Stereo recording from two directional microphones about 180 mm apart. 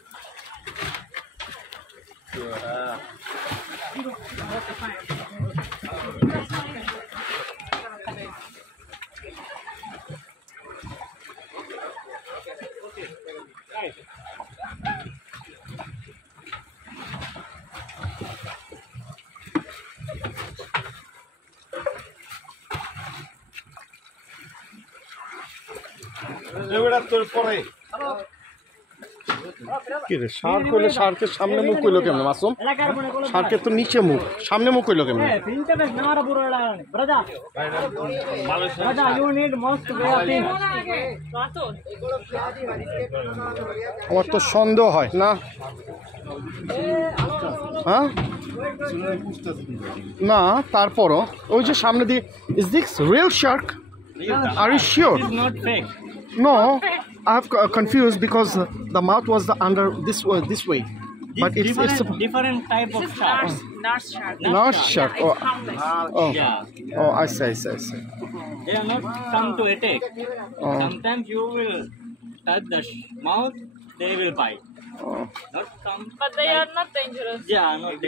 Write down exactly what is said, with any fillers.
শার্কের সামনে মুখ কইলো কেমন মাসুম? শার্কের তো নিচে মুখ, সামনে মুখ কইলো কেমন? আমার তো সন্দেহ হয় না। হ্যাঁ না, তারপরও ওই যে সামনে দিয়ে is this real Shark? Are you sure? It's not fake. No, I have confused because the mouth was the under this way, this way. This but it's different, it's a different type of shark. Nurse shark. Nurse shark. Oh, oh, yeah. Oh, I see, I see, I see. They are not come to attack. Oh. Sometimes you will touch the mouth, they will bite. Oh. Not come. But they like, are not dangerous. Yeah, not dangerous.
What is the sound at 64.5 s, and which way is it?
Speech, 25° right (ahead or behind).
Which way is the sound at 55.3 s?
35° right (ahead or behind).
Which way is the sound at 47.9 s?
15° right (ahead or behind).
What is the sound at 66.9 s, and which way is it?
Speech, 15° right (ahead or behind).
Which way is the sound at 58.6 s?
15° right (ahead or behind).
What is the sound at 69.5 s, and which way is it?
Speech, 35° right (ahead or behind).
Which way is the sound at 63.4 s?
Centre (ahead or behind).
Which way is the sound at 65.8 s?
Centre (ahead or behind).